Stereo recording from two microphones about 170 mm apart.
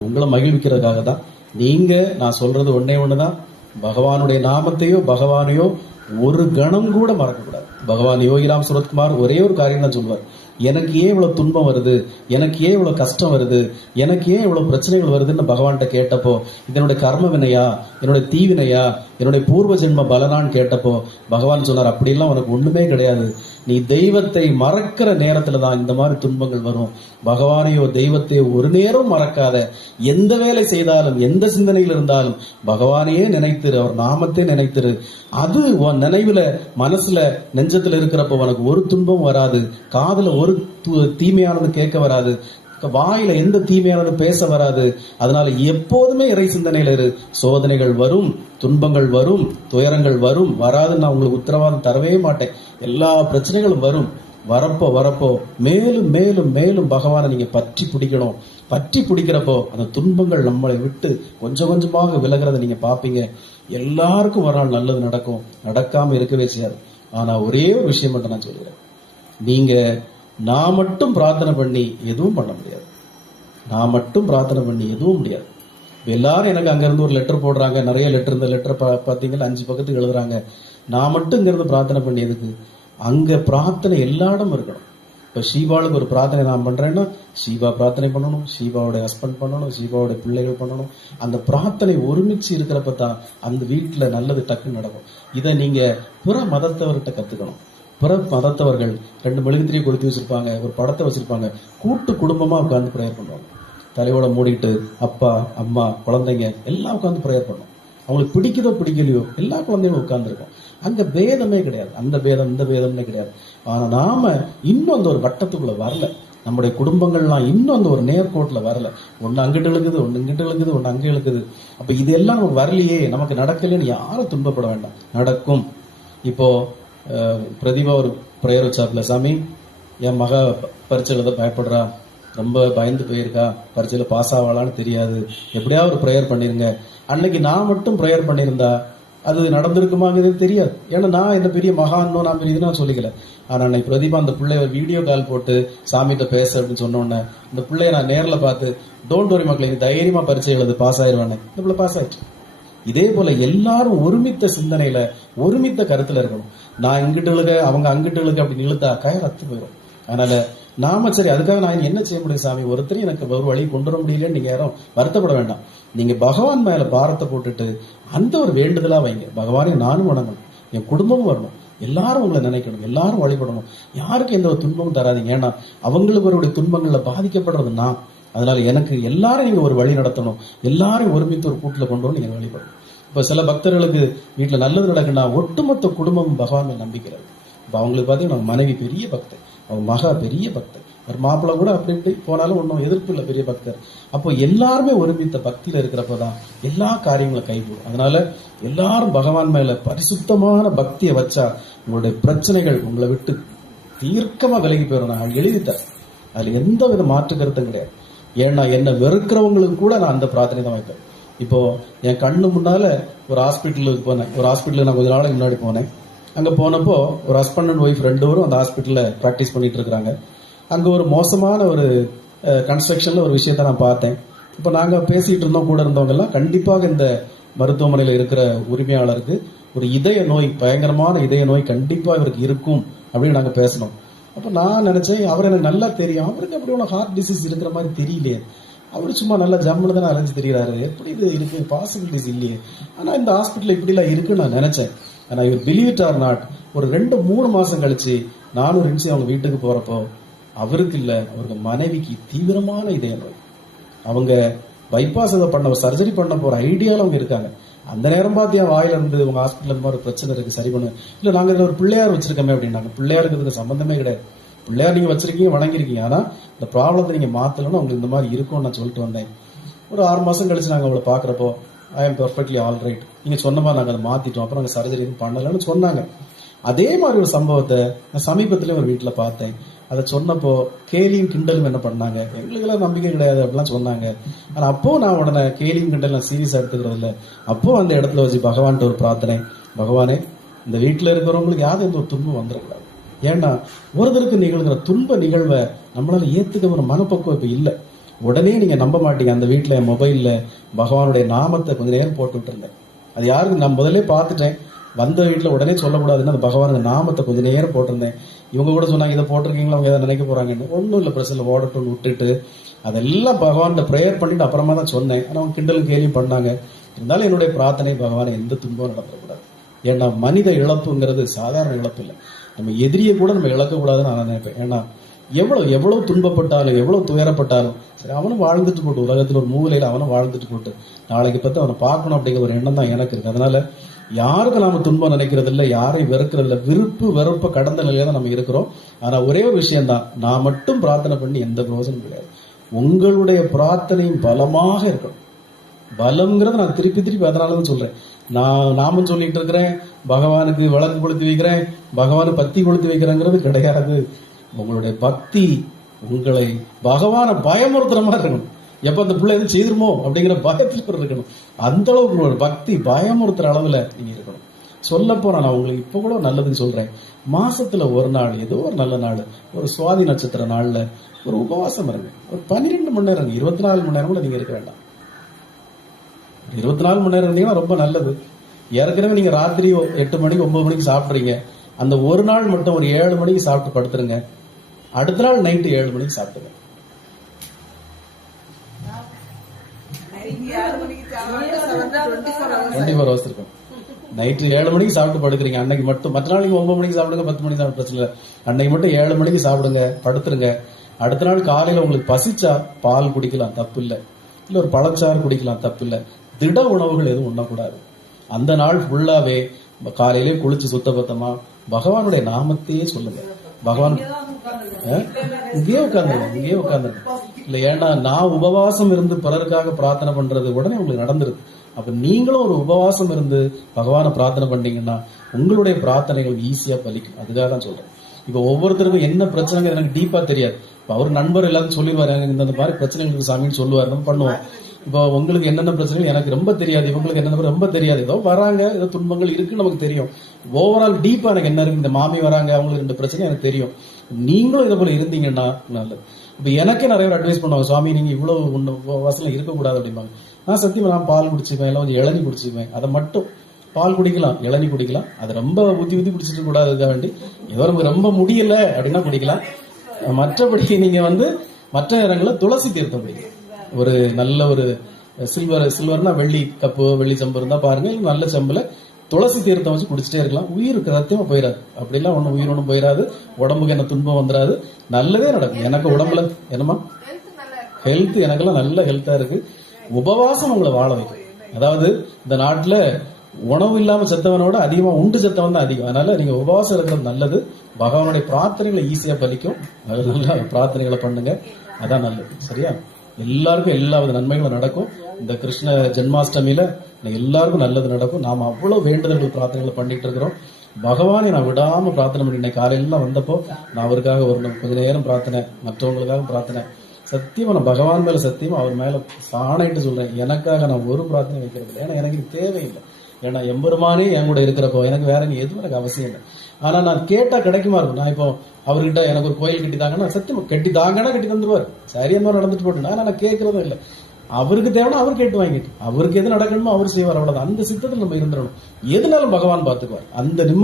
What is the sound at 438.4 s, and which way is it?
Speech, 35° left (ahead or behind).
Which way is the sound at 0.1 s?
35° left (ahead or behind).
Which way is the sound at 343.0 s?
35° left (ahead or behind).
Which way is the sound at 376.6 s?
35° left (ahead or behind).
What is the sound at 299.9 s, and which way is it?
A man's voice, 35° left (ahead or behind).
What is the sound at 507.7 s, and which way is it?
A man's voice, 35° left (ahead or behind).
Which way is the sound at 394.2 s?
35° left (ahead or behind).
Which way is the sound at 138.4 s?
35° left (ahead or behind).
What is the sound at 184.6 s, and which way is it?
Speech, 35° left (ahead or behind).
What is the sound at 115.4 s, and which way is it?
Speech, 35° left (ahead or behind).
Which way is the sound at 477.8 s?
35° left (ahead or behind).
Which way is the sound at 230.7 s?
35° left (ahead or behind).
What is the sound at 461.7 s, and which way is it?
A man's voice, 35° left (ahead or behind).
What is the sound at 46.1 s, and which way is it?
Speech, 35° left (ahead or behind).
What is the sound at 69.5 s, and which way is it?
A man's voice, 35° left (ahead or behind).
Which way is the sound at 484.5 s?
35° left (ahead or behind).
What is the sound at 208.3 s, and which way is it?
A man's voice, 35° left (ahead or behind).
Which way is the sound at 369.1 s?
35° left (ahead or behind).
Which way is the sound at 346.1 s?
35° left (ahead or behind).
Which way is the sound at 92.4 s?
35° left (ahead or behind).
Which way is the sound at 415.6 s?
35° left (ahead or behind).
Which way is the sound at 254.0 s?
35° left (ahead or behind).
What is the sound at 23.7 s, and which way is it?
Speech, 35° left (ahead or behind).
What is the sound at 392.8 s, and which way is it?
Speech, 35° left (ahead or behind).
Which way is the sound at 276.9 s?
35° left (ahead or behind).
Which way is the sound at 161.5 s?
35° left (ahead or behind).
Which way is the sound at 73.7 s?
35° left (ahead or behind).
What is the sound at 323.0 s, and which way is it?
A man's voice, 35° left (ahead or behind).